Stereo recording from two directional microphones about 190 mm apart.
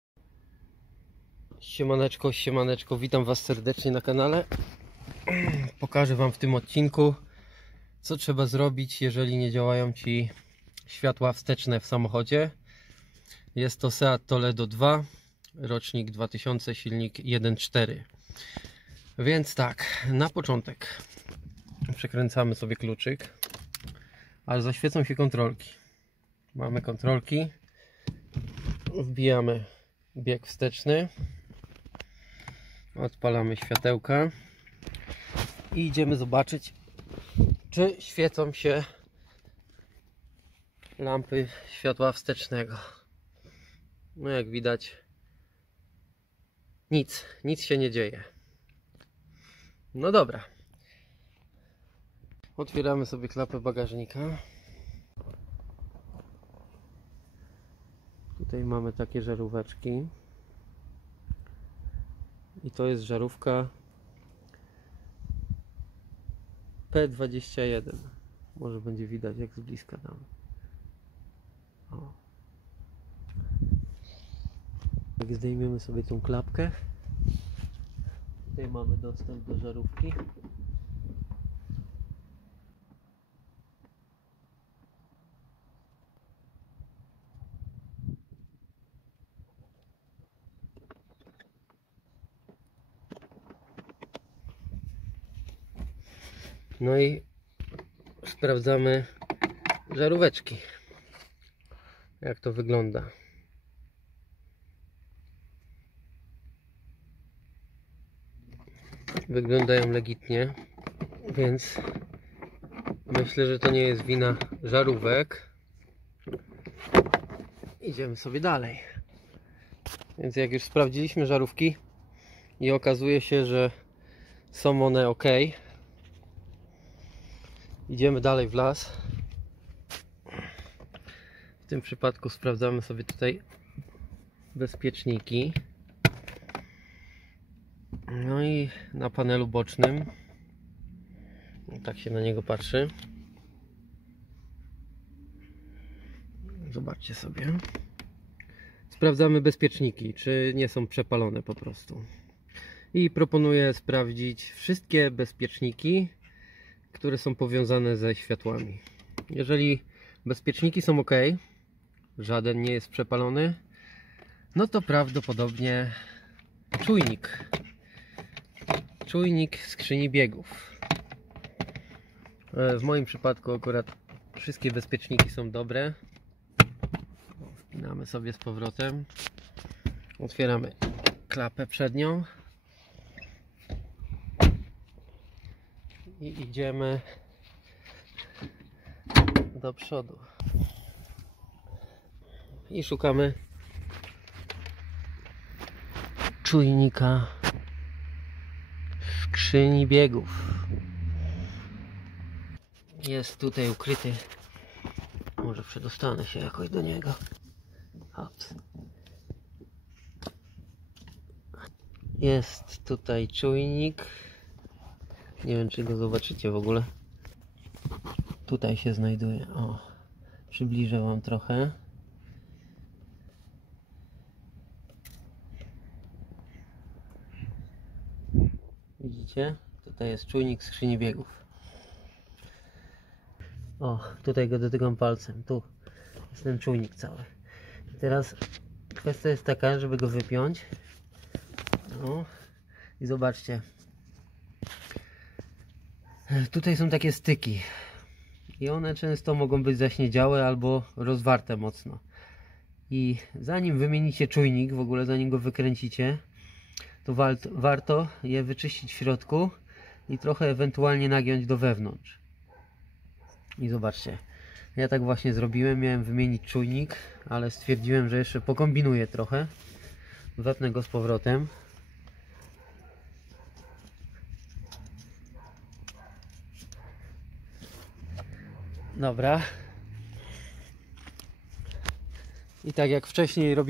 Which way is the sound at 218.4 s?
15° right (ahead or behind).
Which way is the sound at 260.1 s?
10° left (ahead or behind).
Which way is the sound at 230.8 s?
15° right (ahead or behind).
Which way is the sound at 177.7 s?
10° left (ahead or behind).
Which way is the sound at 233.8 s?
5° left (ahead or behind).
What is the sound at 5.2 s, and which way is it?
Speech, 5° right (ahead or behind).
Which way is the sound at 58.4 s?
15° right (ahead or behind).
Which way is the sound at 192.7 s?
5° right (ahead or behind).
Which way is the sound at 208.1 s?
Centre (ahead or behind).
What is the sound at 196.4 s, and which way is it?
Speech, 5° right (ahead or behind).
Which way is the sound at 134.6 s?
10° right (ahead or behind).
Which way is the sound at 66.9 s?
30° right (ahead or behind).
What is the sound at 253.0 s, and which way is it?
Speech, 5° left (ahead or behind).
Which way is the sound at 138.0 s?
Centre (ahead or behind).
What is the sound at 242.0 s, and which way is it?
Speech, 10° left (ahead or behind).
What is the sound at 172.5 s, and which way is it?
Speech, 15° left (ahead or behind).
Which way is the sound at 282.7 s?
Centre (ahead or behind).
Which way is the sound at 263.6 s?
5° left (ahead or behind).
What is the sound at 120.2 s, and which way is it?
Speech, 5° right (ahead or behind).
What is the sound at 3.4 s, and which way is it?
Speech, 15° right (ahead or behind).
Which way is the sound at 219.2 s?
50° right (ahead or behind).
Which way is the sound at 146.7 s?
10° left (ahead or behind).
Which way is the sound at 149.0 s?
15° left (ahead or behind).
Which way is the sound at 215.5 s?
5° left (ahead or behind).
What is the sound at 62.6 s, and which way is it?
Speech, 30° right (ahead or behind).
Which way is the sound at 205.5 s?
5° left (ahead or behind).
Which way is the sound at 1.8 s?
5° left (ahead or behind).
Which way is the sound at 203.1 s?
Centre (ahead or behind).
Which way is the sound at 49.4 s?
Centre (ahead or behind).